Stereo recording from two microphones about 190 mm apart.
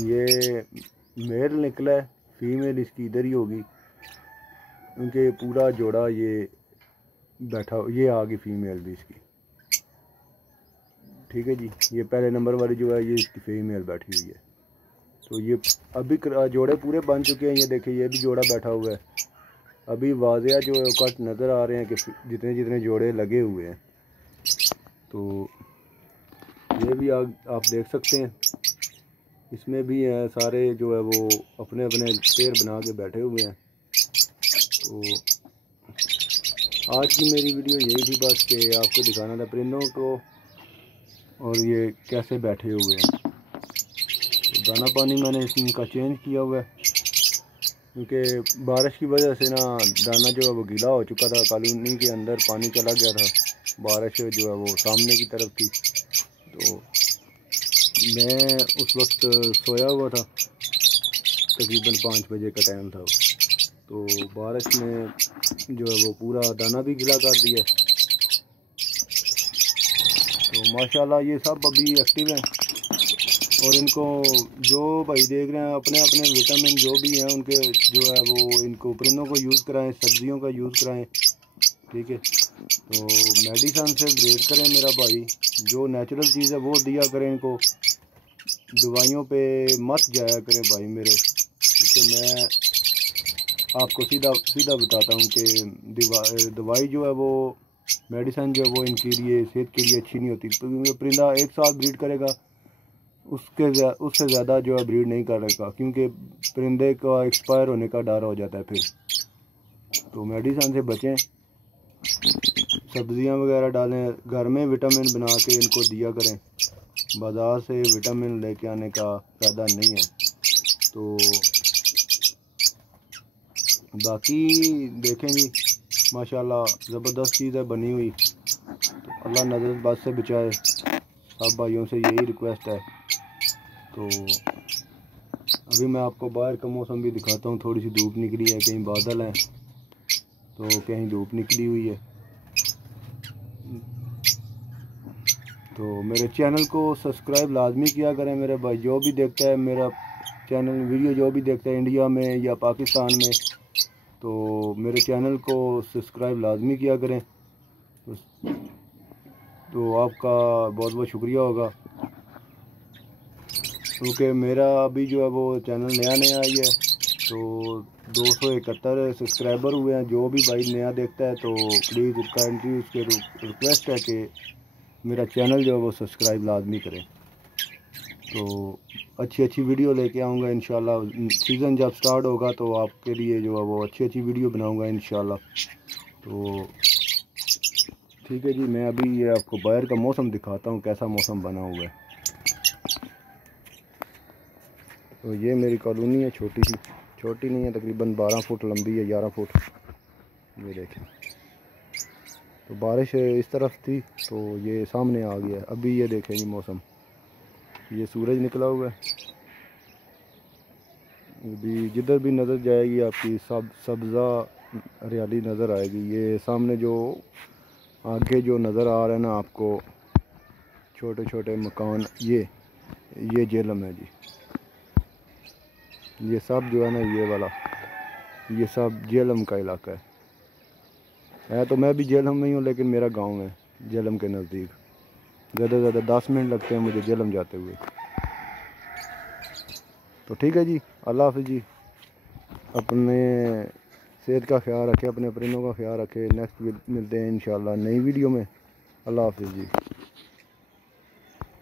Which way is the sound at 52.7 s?
5° left (ahead or behind).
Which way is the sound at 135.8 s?
10° right (ahead or behind).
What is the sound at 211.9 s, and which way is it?
Speech, 5° right (ahead or behind).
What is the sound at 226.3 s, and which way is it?
Speech, 5° right (ahead or behind).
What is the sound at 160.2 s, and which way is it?
Speech, 10° right (ahead or behind).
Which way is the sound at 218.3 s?
5° right (ahead or behind).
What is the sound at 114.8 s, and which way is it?
Speech, 10° right (ahead or behind).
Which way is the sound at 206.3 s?
10° right (ahead or behind).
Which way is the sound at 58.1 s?
Centre (ahead or behind).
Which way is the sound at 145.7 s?
10° right (ahead or behind).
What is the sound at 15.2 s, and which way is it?
Speech, 5° left (ahead or behind).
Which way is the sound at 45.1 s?
10° right (ahead or behind).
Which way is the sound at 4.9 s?
5° left (ahead or behind).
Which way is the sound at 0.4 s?
Centre (ahead or behind).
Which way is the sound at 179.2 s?
5° right (ahead or behind).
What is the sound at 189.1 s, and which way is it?
Speech, 10° left (ahead or behind).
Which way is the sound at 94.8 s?
5° right (ahead or behind).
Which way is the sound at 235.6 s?
5° right (ahead or behind).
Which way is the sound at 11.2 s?
5° left (ahead or behind).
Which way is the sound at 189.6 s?
5° right (ahead or behind).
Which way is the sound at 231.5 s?
5° right (ahead or behind).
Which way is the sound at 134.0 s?
10° right (ahead or behind).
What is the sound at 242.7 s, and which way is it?
Speech, 10° right (ahead or behind).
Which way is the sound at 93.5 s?
15° right (ahead or behind).